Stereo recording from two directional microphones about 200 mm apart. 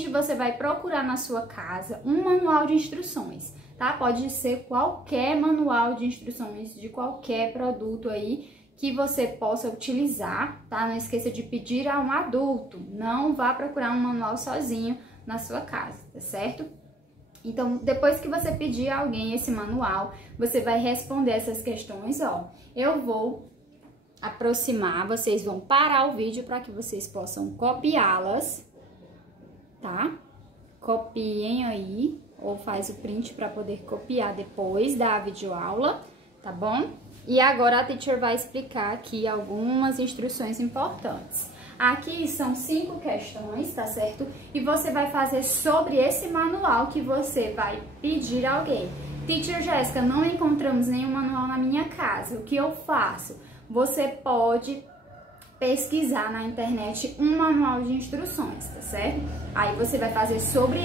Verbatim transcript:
Você vai procurar na sua casa um manual de instruções, tá? Pode ser qualquer manual de instruções de qualquer produto aí que você possa utilizar, tá? Não esqueça de pedir a um adulto, não vá procurar um manual sozinho na sua casa, tá certo? Então, depois que você pedir a alguém esse manual, você vai responder essas questões, ó. Eu vou aproximar, vocês vão parar o vídeo para que vocês possam copiá-las, tá? Copiem aí, ou faz o print para poder copiar depois da videoaula, tá bom? E agora a teacher vai explicar aqui algumas instruções importantes. Aqui são cinco questões, tá certo? E você vai fazer sobre esse manual que você vai pedir a alguém. Teacher Jéssica, não encontramos nenhum manual na minha casa, o que eu faço? Você pode pesquisar na internet um manual de instruções, tá certo? Aí você vai fazer sobre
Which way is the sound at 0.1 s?
5° right (ahead or behind).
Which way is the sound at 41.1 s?
5° right (ahead or behind).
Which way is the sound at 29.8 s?
30° right (ahead or behind).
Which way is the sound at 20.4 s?
5° right (ahead or behind).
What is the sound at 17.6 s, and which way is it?
A woman's voice, 5° right (ahead or behind).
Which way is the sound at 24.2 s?
20° right (ahead or behind).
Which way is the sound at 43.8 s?
15° right (ahead or behind).